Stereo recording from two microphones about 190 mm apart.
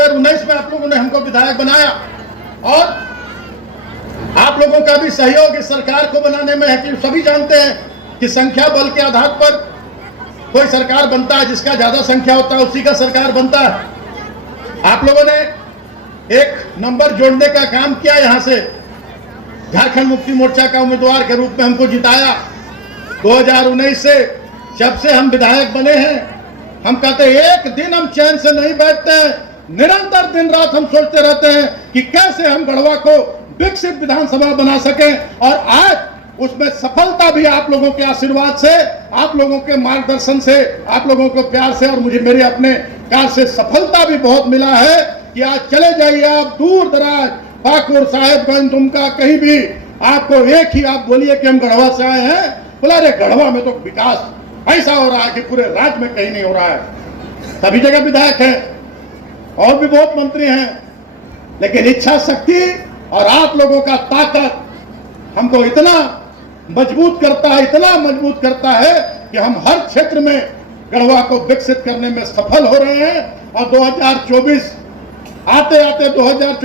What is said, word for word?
उन्नीस में आप लोगों ने हमको विधायक बनाया और आप लोगों का भी सहयोग इस सरकार को बनाने में है कि सभी जानते हैं कि संख्या बल के आधार पर कोई सरकार बनता है, जिसका ज्यादा संख्या होता है उसी का सरकार बनता है। आप लोगों ने एक नंबर जोड़ने का काम किया, यहां से झारखंड मुक्ति मोर्चा का उम्मीदवार के रूप में हमको जिताया। दो हज़ार उन्नीस से जब से हम विधायक बने हैं, हम कहते हैं एक दिन हम चैन से नहीं बैठते हैं, निरंतर दिन रात हम सोचते रहते हैं कि कैसे हम गढ़वा को विकसित विधानसभा बना सकें। और आज उसमें सफलता भी आप लोगों के आशीर्वाद से, आप लोगों के मार्गदर्शन से, आप लोगों के प्यार से और मुझे मेरे अपने कार्य से सफलता भी बहुत मिला है कि आज चले जाइए आप दूर दराज पाकुड़, साहेबगंज, दुमका, कहीं भी आपको एक ही आप बोलिए कि हम गढ़वा से आए हैं, बोला अरे गढ़वा में तो विकास ऐसा हो रहा है कि पूरे राज्य में कहीं नहीं हो रहा है। सभी जगह विधायक हैं और भी बहुत मंत्री हैं, लेकिन इच्छा शक्ति और आप लोगों का ताकत हमको इतना मजबूत करता है, इतना मजबूत करता है कि हम हर क्षेत्र में गढ़वा को विकसित करने में सफल हो रहे हैं। और दो हज़ार चौबीस आते आते दो हज़ार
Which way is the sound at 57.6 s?
40° left (ahead or behind).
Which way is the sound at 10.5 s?
45° left (ahead or behind).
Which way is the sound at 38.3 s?
40° left (ahead or behind).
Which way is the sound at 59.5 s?
40° left (ahead or behind).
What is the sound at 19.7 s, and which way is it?
A man's voice, 40° left (ahead or behind).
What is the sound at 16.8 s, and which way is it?
A man's voice, 40° left (ahead or behind).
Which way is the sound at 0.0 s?
40° left (ahead or behind).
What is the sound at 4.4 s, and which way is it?
A man's voice, 45° left (ahead or behind).